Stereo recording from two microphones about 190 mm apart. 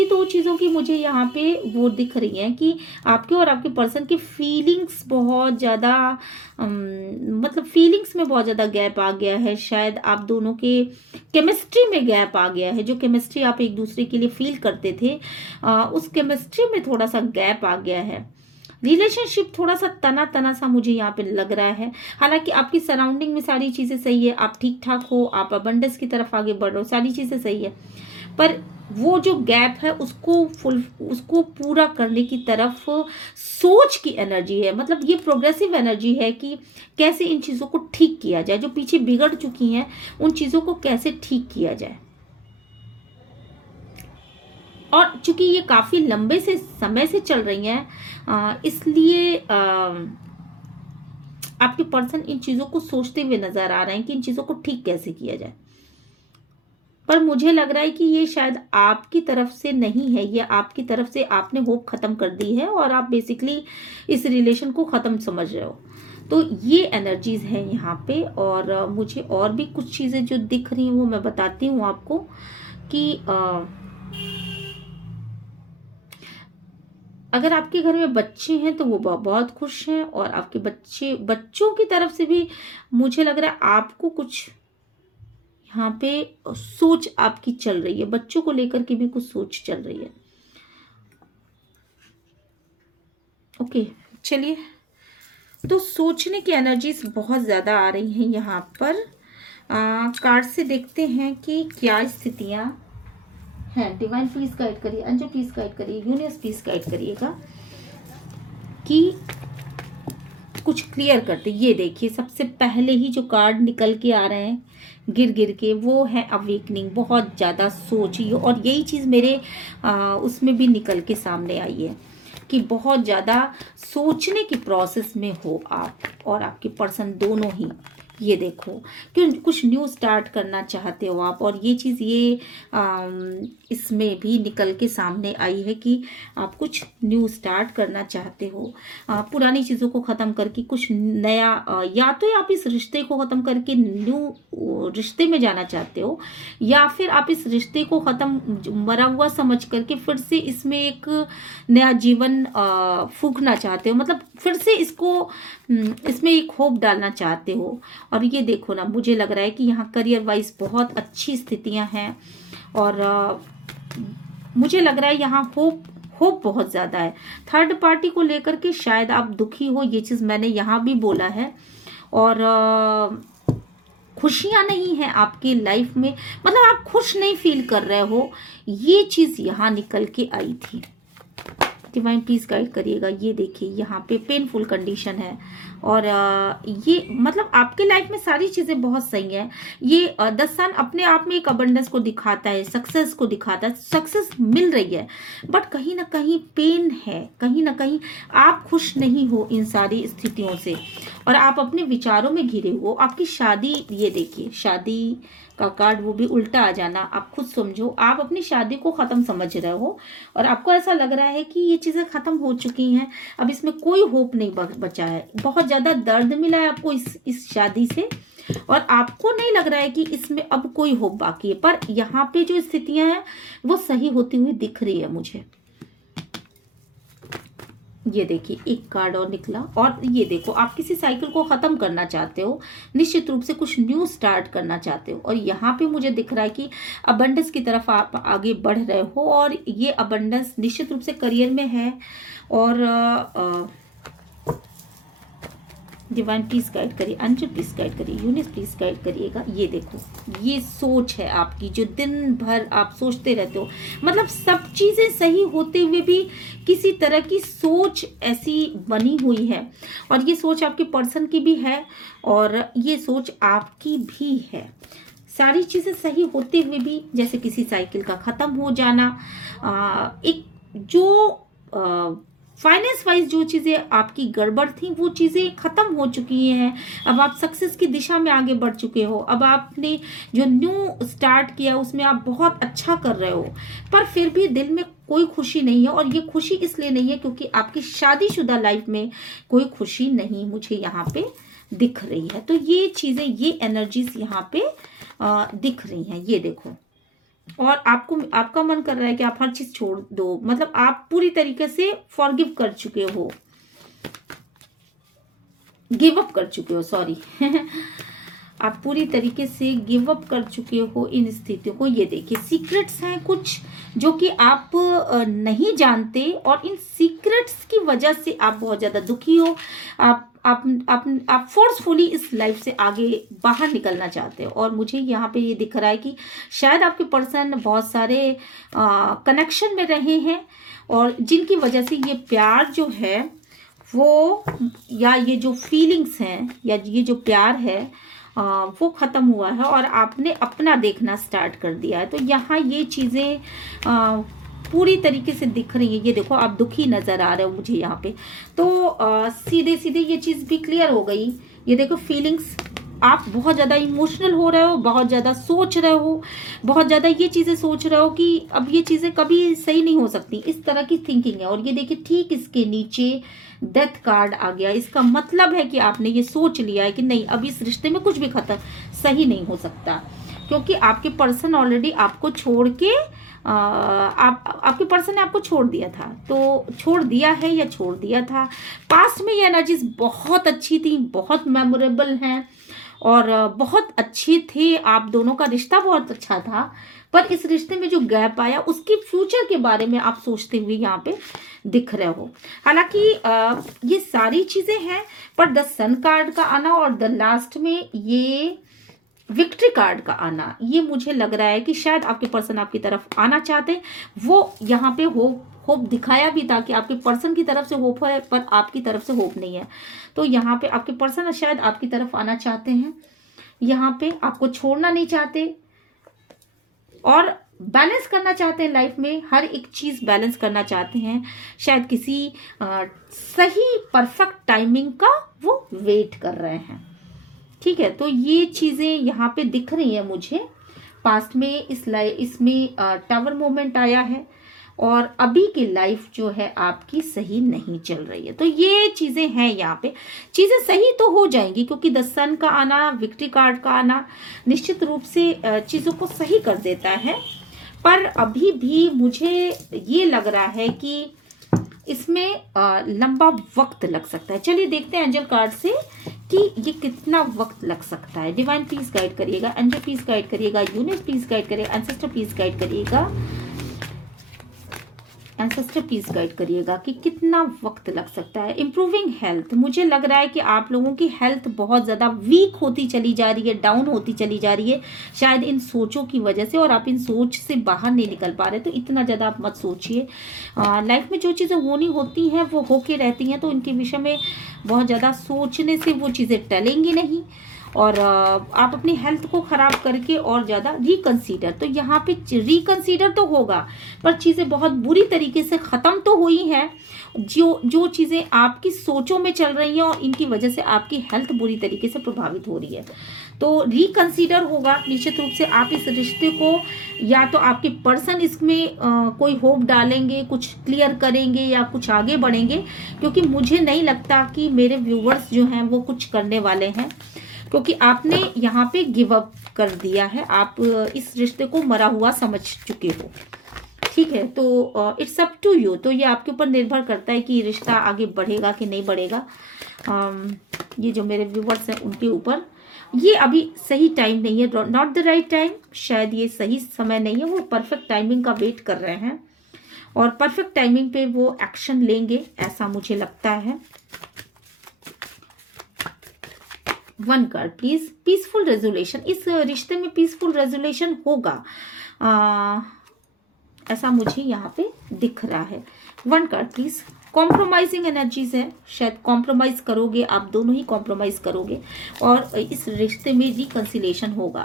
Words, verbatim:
दो चीज़ों की मुझे यहाँ पे वो दिख रही हैं कि आपके और आपके पर्सन की फीलिंग्स बहुत ज़्यादा मतलब फीलिंग्स में बहुत ज़्यादा गैप आ गया है। शायद आप दोनों के केमिस्ट्री में गैप आ गया है। जो केमिस्ट्री आप एक दूसरे के लिए फील करते थे आ, उस केमिस्ट्री में थोड़ा सा गैप आ गया है। रिलेशनशिप थोड़ा सा तना तना सा मुझे यहाँ पे लग रहा है। हालांकि आपकी सराउंडिंग में सारी चीज़ें सही है, आप ठीक ठाक हो, आप अबंडेंस की तरफ आगे बढ़ रहे हो, सारी चीज़ें सही है, पर वो जो गैप है उसको फुल उसको पूरा करने की तरफ सोच की एनर्जी है। मतलब ये प्रोग्रेसिव एनर्जी है कि कैसे इन चीज़ों को ठीक किया जाए, जो पीछे बिगड़ चुकी हैं उन चीज़ों को कैसे ठीक किया जाए। और चूंकि ये काफ़ी लंबे से समय से चल रही हैं, इसलिए आपके पर्सन इन चीज़ों को सोचते हुए नजर आ रहे हैं कि इन चीज़ों को ठीक कैसे किया जाए। पर मुझे लग रहा है कि ये शायद आपकी तरफ से नहीं है, ये आपकी तरफ से आपने होप खत्म कर दी है और आप बेसिकली इस रिलेशन को ख़त्म समझ रहे हो। तो ये एनर्जीज है यहाँ पे। और मुझे और भी कुछ चीज़ें जो दिख रही हैं वो मैं बताती हूँ आपको कि आ, अगर आपके घर में बच्चे हैं तो वो बहुत खुश हैं, और आपके बच्चे बच्चों की तरफ से भी मुझे लग रहा है आपको कुछ यहाँ पे सोच आपकी चल रही है, बच्चों को लेकर के भी कुछ सोच चल रही है। ओके चलिए, तो सोचने की एनर्जीज बहुत ज़्यादा आ रही हैं यहाँ पर। कार्ड से देखते हैं कि क्या स्थितियाँ हैं। डिवाइन प्लीज गाइड करिए, अंजू प्लीज गाइड करिए, यूनिवर्स प्लीज गाइड करिएगा कि कुछ क्लियर करते। ये देखिए, सबसे पहले ही जो कार्ड निकल के आ रहे हैं गिर गिर के, वो है अवेकनिंग। बहुत ज़्यादा सोचिए, और यही चीज़ मेरे आ, उसमें भी निकल के सामने आई है कि बहुत ज़्यादा सोचने की प्रोसेस में हो आप और आपके पर्सन दोनों ही। ये देखो कि कुछ न्यू स्टार्ट करना चाहते हो आप, और ये चीज़ ये आ, इसमें भी निकल के सामने आई है कि आप कुछ न्यू स्टार्ट करना चाहते हो, आ, पुरानी चीज़ों को ख़त्म करके कुछ नया, आ, या तो आप इस रिश्ते को ख़त्म करके न्यू रिश्ते में जाना चाहते हो, या फिर आप इस रिश्ते को ख़त्म मरा हुआ समझ करके फिर से इसमें एक नया जीवन फूंकना चाहते हो। मतलब फिर से इसको इसमें एक होप डालना चाहते हो। और ये देखो ना, मुझे लग रहा है कि यहाँ करियर वाइज बहुत अच्छी स्थितियां हैं, और आ, मुझे लग रहा है यहाँ होप होप बहुत ज़्यादा है। थर्ड पार्टी को लेकर के शायद आप दुखी हो, ये चीज़ मैंने यहाँ भी बोला है। और आ, खुशियाँ नहीं हैं आपकी लाइफ में, मतलब आप खुश नहीं फील कर रहे हो, ये चीज़ यहाँ निकल के आई थी। डिवाइन प्लीज गाइड करिएगा। ये देखिए, यहाँ पे पेनफुल कंडीशन है, और ये मतलब आपके लाइफ में सारी चीज़ें बहुत सही हैं। ये द सन अपने आप में एक अबंडेंस को दिखाता है, सक्सेस को दिखाता है, सक्सेस मिल रही है, बट कहीं ना कहीं पेन है, कहीं ना कहीं आप खुश नहीं हो इन सारी स्थितियों से, और आप अपने विचारों में घिरे हो। आपकी शादी, ये देखिए शादी का कार्ड, वो भी उल्टा आ जाना। आप खुद समझो, आप अपनी शादी को ख़त्म समझ रहे हो, और आपको ऐसा लग रहा है कि ये चीज़ें ख़त्म हो चुकी हैं, अब इसमें कोई होप नहीं बचा है। बहुत ज़्यादा दर्द मिला है आपको इस इस शादी से, और आपको नहीं लग रहा है कि इसमें अब कोई होप बाकी है। पर यहाँ पे जो स्थितियां हैं वो सही होती हुई दिख रही है मुझे। ये देखिए, एक कार्ड और निकला, और ये देखो, आप किसी साइकिल को ख़त्म करना चाहते हो, निश्चित रूप से कुछ न्यू स्टार्ट करना चाहते हो। और यहाँ पे मुझे दिख रहा है कि अबंडेंस की तरफ आप आगे बढ़ रहे हो, और ये अबंडेंस निश्चित रूप से करियर में है। और डिवाइन प्लीज गाइड करिए, अंजल प्लीज गाइड करिए, यूनिस प्लीज गाइड करिएगा। ये देखो, ये सोच है आपकी, जो दिन भर आप सोचते रहते हो, मतलब सब चीज़ें सही होते हुए भी किसी तरह की सोच ऐसी बनी हुई है, और ये सोच आपके पर्सन की भी है और ये सोच आपकी भी है। सारी चीज़ें सही होते हुए भी, जैसे किसी साइकिल का ख़त्म हो जाना, आ, एक जो आ, फाइनेंस वाइज जो चीज़ें आपकी गड़बड़ थी वो चीज़ें ख़त्म हो चुकी हैं। अब आप सक्सेस की दिशा में आगे बढ़ चुके हो। अब आपने जो न्यू स्टार्ट किया उसमें आप बहुत अच्छा कर रहे हो, पर फिर भी दिल में कोई खुशी नहीं है। और ये खुशी इसलिए नहीं है क्योंकि आपकी शादीशुदा लाइफ में कोई खुशी नहीं मुझे यहाँ पे दिख रही है। तो ये चीज़ें, ये एनर्जीज यहाँ पे आ, दिख रही हैं। ये देखो, और आपको आपका मन कर रहा है कि आप हर चीज छोड़ दो, मतलब आप पूरी तरीके से फॉरगिव कर चुके हो, गिव अप कर चुके हो, सॉरी आप पूरी तरीके से गिव अप कर चुके हो इन स्थितियों को। ये देखिए सीक्रेट्स हैं कुछ जो कि आप नहीं जानते, और इन सीक्रेट्स की वजह से आप बहुत ज्यादा दुखी हो। आप आप आप आप फोर्सफुली इस लाइफ से आगे बाहर निकलना चाहते हो। और मुझे यहाँ पे ये दिख रहा है कि शायद आपके पर्सन बहुत सारे कनेक्शन में रहे हैं, और जिनकी वजह से ये प्यार जो है वो, या ये जो फीलिंग्स हैं, या ये जो प्यार है आ, वो ख़त्म हुआ है और आपने अपना देखना स्टार्ट कर दिया है। तो यहाँ ये चीज़ें पूरी तरीके से दिख रही है। ये देखो आप दुखी नज़र आ रहे हो मुझे यहाँ पे। तो आ, सीधे सीधे ये चीज़ भी क्लियर हो गई। ये देखो फीलिंग्स, आप बहुत ज़्यादा इमोशनल हो रहे हो, बहुत ज़्यादा सोच रहे हो, बहुत ज़्यादा ये चीज़ें सोच रहे हो कि अब ये चीज़ें कभी सही नहीं हो सकती, इस तरह की थिंकिंग है। और ये देखिए ठीक इसके नीचे डेथ कार्ड आ गया। इसका मतलब है कि आपने ये सोच लिया है कि नहीं, अब इस रिश्ते में कुछ भी खत्म सही नहीं हो सकता, क्योंकि आपके पर्सन ऑलरेडी आपको छोड़ के आ, आप आपके पर्सन ने आपको छोड़ दिया था। तो छोड़ दिया है या छोड़ दिया था। पास्ट में ये एनर्जीज बहुत अच्छी थी, बहुत मेमोरेबल हैं और बहुत अच्छे थे। आप दोनों का रिश्ता बहुत अच्छा था, पर इस रिश्ते में जो गैप आया उसके फ्यूचर के बारे में आप सोचते हुए यहाँ पे दिख रहे हो। हालांकि ये सारी चीजें हैं, पर द सन कार्ड का आना और द लास्ट में ये विक्ट्री कार्ड का आना, ये मुझे लग रहा है कि शायद आपके पर्सन आपकी तरफ आना चाहते। वो यहाँ पे होप होप दिखाया भी था कि आपके पर्सन की तरफ से होप है, पर आपकी तरफ से होप नहीं है। तो यहाँ पे आपके पर्सन शायद आपकी तरफ आना चाहते हैं, यहाँ पे आपको छोड़ना नहीं चाहते और बैलेंस करना चाहते हैं लाइफ में। हर एक चीज बैलेंस करना चाहते हैं। शायद किसी आ, सही परफेक्ट टाइमिंग का वो वेट कर रहे हैं। ठीक है, तो ये चीजें यहाँ पे दिख रही है मुझे। पास्ट में इस लाइफ इसमें टावर मोमेंट आया है, और अभी की लाइफ जो है आपकी सही नहीं चल रही है। तो ये चीजें हैं यहाँ पे। चीजें सही तो हो जाएंगी, क्योंकि द सन का आना, विक्ट्री कार्ड का आना निश्चित रूप से चीजों को सही कर देता है। पर अभी भी मुझे ये लग रहा है कि इसमें लंबा वक्त लग सकता है। चलिए देखते हैं एंजल कार्ड से कि ये कितना वक्त लग सकता है। डिवाइन प्लीज गाइड करिएगा, एंजल प्लीज गाइड करिएगा, यूनिवर्स प्लीज गाइड करिएगा, एंसेस्टर प्लीज गाइड करिएगा, एंसेस्टर प्लीज गाइड करिएगा कि कितना वक्त लग सकता है। इंप्रूविंग हेल्थ, मुझे लग रहा है कि आप लोगों की हेल्थ बहुत ज़्यादा वीक होती चली जा रही है, डाउन होती चली जा रही है, शायद इन सोचों की वजह से, और आप इन सोच से बाहर नहीं निकल पा रहे। तो इतना ज़्यादा आप मत सोचिए। लाइफ में जो चीज़ें होनी होती हैं वो होके रहती हैं, तो इनके विषय में बहुत ज़्यादा सोचने से वो चीज़ें टलेंगी नहीं, और आप अपनी हेल्थ को खराब करके और ज़्यादा रिकंसीडर, तो यहाँ पे रिकंसीडर तो होगा, पर चीज़ें बहुत बुरी तरीके से ख़त्म तो हुई हैं। जो जो चीज़ें आपकी सोचों में चल रही हैं और इनकी वजह से आपकी हेल्थ बुरी तरीके से प्रभावित हो रही है, तो रिकंसीडर होगा निश्चित रूप से। आप इस रिश्ते को, या तो आपके पर्सन इसमें आ, कोई होप डालेंगे, कुछ क्लियर करेंगे या कुछ आगे बढ़ेंगे, क्योंकि मुझे नहीं लगता कि मेरे व्यूवर्स जो हैं वो कुछ करने वाले हैं, क्योंकि आपने यहाँ पे गिव अप कर दिया है। आप इस रिश्ते को मरा हुआ समझ चुके हो। ठीक है, तो इट्स अप टू यू। तो ये आपके ऊपर निर्भर करता है कि रिश्ता आगे बढ़ेगा कि नहीं बढ़ेगा। um, ये जो मेरे व्यूवर्स हैं उनके ऊपर, ये अभी सही टाइम नहीं है, नॉट द राइट टाइम। शायद ये सही समय नहीं है, वो परफेक्ट टाइमिंग का वेट कर रहे हैं और परफेक्ट टाइमिंग पे वो एक्शन लेंगे, ऐसा मुझे लगता है। One card please, peaceful resolution. इस रिश्ते में पीसफुल रेजोल्यूशन होगा, आ, ऐसा मुझे यहाँ पे दिख रहा है। One card please. Compromising energies है, शायद कॉम्प्रोमाइज करोगे, आप दोनों ही कॉम्प्रोमाइज करोगे और इस रिश्ते में रिकंसिलेशन होगा।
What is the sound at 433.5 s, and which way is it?
A woman's voice, 40° right (ahead or behind).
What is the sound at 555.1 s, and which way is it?
A woman's voice, 40° right (ahead or behind).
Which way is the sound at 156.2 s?
40° right (ahead or behind).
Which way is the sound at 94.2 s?
50° right (ahead or behind).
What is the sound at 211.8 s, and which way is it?
Speech, 40° right (ahead or behind).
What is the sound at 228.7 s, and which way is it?
Speech, 45° right (ahead or behind).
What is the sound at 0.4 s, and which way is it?
Speech, 35° right (ahead or behind).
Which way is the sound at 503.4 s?
35° right (ahead or behind).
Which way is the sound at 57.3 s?
35° right (ahead or behind).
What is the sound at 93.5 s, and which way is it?
Speech, 40° right (ahead or behind).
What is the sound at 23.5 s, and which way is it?
A woman's voice, 35° right (ahead or behind).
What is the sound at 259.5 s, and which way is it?
Speech, 45° right (ahead or behind).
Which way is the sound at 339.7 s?
40° right (ahead or behind).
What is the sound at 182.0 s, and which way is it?
A woman's voice, 40° right (ahead or behind).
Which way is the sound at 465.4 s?
40° right (ahead or behind).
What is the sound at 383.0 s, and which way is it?
A woman's voice, 40° right (ahead or behind).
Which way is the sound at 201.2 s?
40° right (ahead or behind).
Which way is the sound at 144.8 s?
35° right (ahead or behind).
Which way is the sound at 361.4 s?
40° right (ahead or behind).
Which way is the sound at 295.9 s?
45° right (ahead or behind).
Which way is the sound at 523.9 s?
40° right (ahead or behind).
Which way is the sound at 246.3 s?
35° right (ahead or behind).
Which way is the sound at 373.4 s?
45° right (ahead or behind).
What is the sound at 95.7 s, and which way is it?
A woman's voice, 60° right (ahead or behind).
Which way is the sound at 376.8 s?
40° right (ahead or behind).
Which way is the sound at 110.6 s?
35° right (ahead or behind).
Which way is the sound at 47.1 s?
35° right (ahead or behind).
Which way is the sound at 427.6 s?
40° right (ahead or behind).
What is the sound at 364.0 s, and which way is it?
A woman's voice, 45° right (ahead or behind).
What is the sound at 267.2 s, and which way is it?
Speech, 45° right (ahead or behind).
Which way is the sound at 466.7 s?
40° right (ahead or behind).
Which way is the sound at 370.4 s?
45° right (ahead or behind).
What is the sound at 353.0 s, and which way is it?
A woman's voice, 40° right (ahead or behind).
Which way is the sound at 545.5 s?
15° right (ahead or behind).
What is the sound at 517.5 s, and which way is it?
Speech, 45° right (ahead or behind).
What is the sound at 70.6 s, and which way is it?
A woman's voice, 40° right (ahead or behind).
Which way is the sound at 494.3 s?
35° right (ahead or behind).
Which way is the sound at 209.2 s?
35° right (ahead or behind).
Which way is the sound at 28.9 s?
35° right (ahead or behind).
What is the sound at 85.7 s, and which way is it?
A woman's voice, 35° right (ahead or behind).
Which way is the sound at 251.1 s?
40° right (ahead or behind).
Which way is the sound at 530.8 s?
90° right.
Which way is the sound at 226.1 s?
Centre (ahead or behind).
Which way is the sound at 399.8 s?
40° right (ahead or behind).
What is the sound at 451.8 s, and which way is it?
Speech, 40° right (ahead or behind).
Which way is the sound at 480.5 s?
40° right (ahead or behind).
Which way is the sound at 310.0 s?
40° right (ahead or behind).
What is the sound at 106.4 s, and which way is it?
A woman's voice, 45° right (ahead or behind).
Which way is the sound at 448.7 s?
40° right (ahead or behind).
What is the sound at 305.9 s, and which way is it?
Speech, 35° right (ahead or behind).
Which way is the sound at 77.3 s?
40° right (ahead or behind).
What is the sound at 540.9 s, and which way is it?
A woman's voice, 40° right (ahead or behind).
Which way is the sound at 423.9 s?
40° right (ahead or behind).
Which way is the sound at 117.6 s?
35° right (ahead or behind).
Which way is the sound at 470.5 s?
40° right (ahead or behind).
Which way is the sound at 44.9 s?
35° right (ahead or behind).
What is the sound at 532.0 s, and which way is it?
A woman's voice, 35° right (ahead or behind).